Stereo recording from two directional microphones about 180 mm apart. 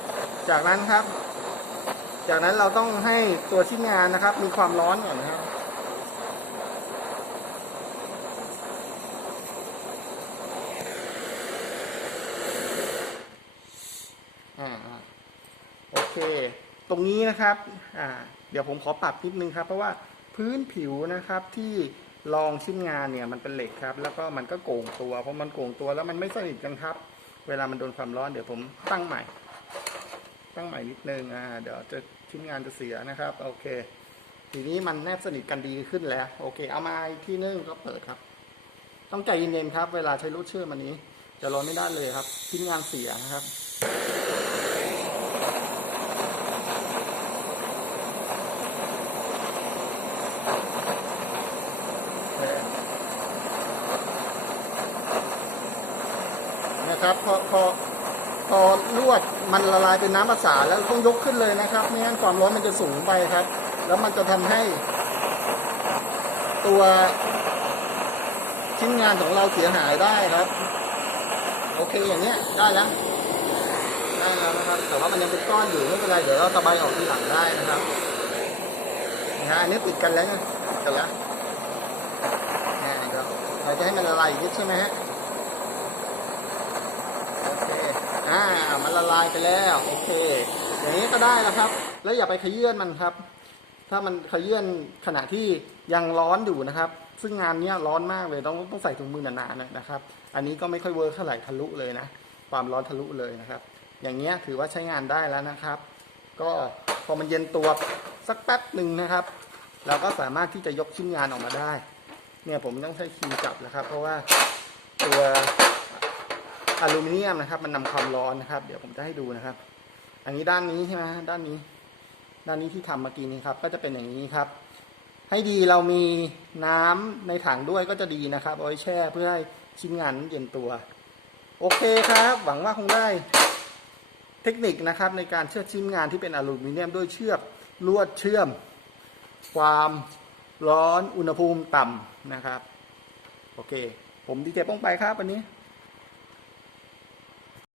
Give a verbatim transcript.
จากนั้นครับจากนั้นเราต้องให้ตัวชิ้นงานนะครับมีความร้อนก่อนนะครับอ่าโอเคตรงนี้นะครับอ่าเดี๋ยวผมขอปรับนิดนึงครับเพราะว่าพื้นผิวนะครับที่รองชิ้นงานเนี่ยมันเป็นเหล็กครับแล้วก็มันก็โก่งตัวเพราะมันโก่งตัวแล้วมันไม่สนิทกันครับเวลามันโดนความร้อนเดี๋ยวผมตั้งใหม่ตั้งใหม่นิดนึงอ่าเดี๋ยวจะชิ้นงานจะเสียนะครับโอเคทีนี้มันแนบสนิทกันดีขึ้นแล้วโอเคเอามาอีกที่นึงก็เปิดครับต้องใจเย็นๆครับเวลาใช้รูดเชื่อมอันนี้จะร้อนไม่ได้เลยครับชิ้นงานเสียนะครับนะครับพอพอพอลวดมันละลายเป็นน้ำประสานแล้วต้องยกขึ้นเลยนะครับไม่งั้นความร้อนมันจะสูงไปครับแล้วมันจะทำให้ตัวชิ้นงานของเราเสียหายได้ครับโอเคอย่างเนี้ยได้แล้วได้แล้วนะครับแต่ว่ามันยังเป็นก้อนอยู่ไม่เป็นไรเดี๋ยวเราตะไบออกทีหลังได้นะครับนะฮะอันนี้ติดกันแล้วนะติดกันแล้วนะเดี๋ยวเราจะให้มันละลายอีกนิดใช่ไหมฮะอ่ามันละลายไปแล้วโอเคอย่างนี้ก็ได้แล้วครับแล้วอย่าไปขยื่นมันครับถ้ามันขยื่นขณะที่ยังร้อนอยู่นะครับซึ่งงานนี้ร้อนมากเลยต้องต้องใส่ถุงมือหนาๆนะครับอันนี้ก็ไม่ค่อยเวิร์คเท่าไหร่ทะลุเลยนะความร้อนทะลุเลยนะครับอย่างเงี้ยถือว่าใช้งานได้แล้วนะครับก็พอมันเย็นตัวสักแป๊บหนึ่งนะครับเราก็สามารถที่จะยกชิ้นงานออกมาได้เนี่ยผมต้องใช้คีย์จับนะครับเพราะว่าตัวอลูมิเนียมนะครับมันนำความร้อนนะครับเดี๋ยวผมจะให้ดูนะครับอันนี้ด้านนี้ใช่ไหมด้านนี้ด้านนี้ที่ทำเมื่อกี้นี้ครับก็จะเป็นอย่างนี้ครับให้ดีเรามีน้ำในถังด้วยก็จะดีนะครับเอาไว้แช่เพื่อให้ชิ้นงานเย็นตัวโอเคครับหวังว่าคงได้เทคนิคนะครับในการเชื่อมชิ้นงานที่เป็นอลูมิเนียมด้วยเชือกลวดเชื่อมความร้อนอุณหภูมิต่ำนะครับโอเคผมดีเจป้องไปครับวันนี้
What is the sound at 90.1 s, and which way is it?
Speech, 30° left (ahead or behind).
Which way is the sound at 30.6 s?
10° left (ahead or behind).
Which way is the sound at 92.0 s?
25° left (ahead or behind).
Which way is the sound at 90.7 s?
20° left (ahead or behind).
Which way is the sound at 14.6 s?
25° left (ahead or behind).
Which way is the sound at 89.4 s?
30° left (ahead or behind).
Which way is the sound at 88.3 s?
25° left (ahead or behind).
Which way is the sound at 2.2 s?
15° left (ahead or behind).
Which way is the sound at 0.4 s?
20° left (ahead or behind).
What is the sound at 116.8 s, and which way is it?
Speech, 20° left (ahead or behind).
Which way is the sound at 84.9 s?
10° right (ahead or behind).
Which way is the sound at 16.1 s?
20° left (ahead or behind).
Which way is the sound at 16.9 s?
15° left (ahead or behind).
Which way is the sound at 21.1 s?
15° left (ahead or behind).